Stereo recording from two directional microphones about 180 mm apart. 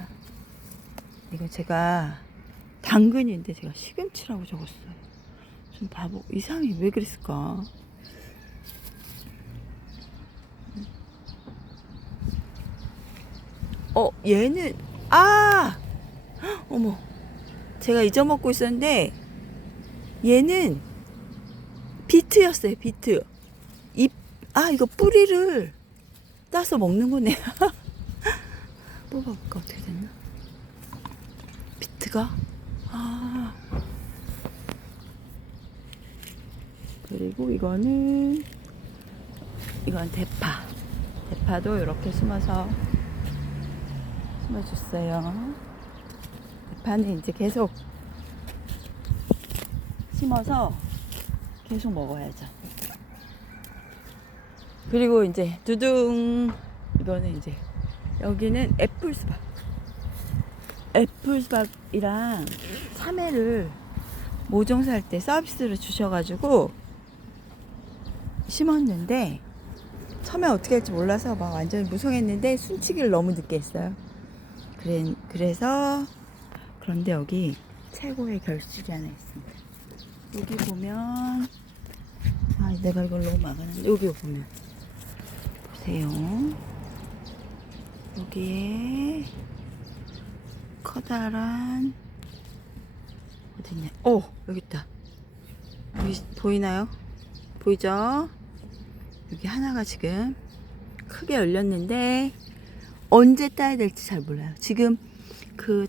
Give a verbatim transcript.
이거 제가 당근인데 제가 시금치라고 적었어요. 좀 바보 이상해. 왜 그랬을까? 어 얘는 아 어머 제가 잊어먹고 있었는데 얘는 비트였어요. 비트 잎 아 이거 뿌리를 따서 먹는 거네. 뽑아볼까? 어떻게 됐나? 비트가 아 그리고 이거는 이건 대파 대파도 이렇게 심어서 심어줬어요. 대파는 이제 계속 심어서 계속 먹어야죠. 그리고 이제 두둥 이거는 이제 여기는 애플 수박 애플 수박이랑 참외를 모종살 때 서비스로 주셔가지고 심었는데 처음에 어떻게 할지 몰라서 막 완전히 무성했는데 순치기를 너무 늦게 했어요. 그래, 그래서 그런데 여기 최고의 결실이 하나 있습니다. 여기 보면 아 내가 이걸 너무 막았는데 여기 보면 보세요. 여기에 커다란 어딨냐? 오 여기 있다. 보이, 보이나요? 보이죠? 여기 하나가 지금 크게 열렸는데 언제 따야 될지 잘 몰라요. 지금 그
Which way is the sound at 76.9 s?
25° left (ahead or behind).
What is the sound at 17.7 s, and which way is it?
A woman's voice, 5° right (ahead or behind).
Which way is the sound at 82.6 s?
10° right (ahead or behind).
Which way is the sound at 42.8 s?
60° right (ahead or behind).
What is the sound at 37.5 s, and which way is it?
Speech, 30° right (ahead or behind).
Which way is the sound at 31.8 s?
5° right (ahead or behind).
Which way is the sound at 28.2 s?
15° right (ahead or behind).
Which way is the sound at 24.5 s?
20° right (ahead or behind).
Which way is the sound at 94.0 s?
5° right (ahead or behind).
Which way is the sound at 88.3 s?
10° right (ahead or behind).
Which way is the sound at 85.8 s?
Centre (ahead or behind).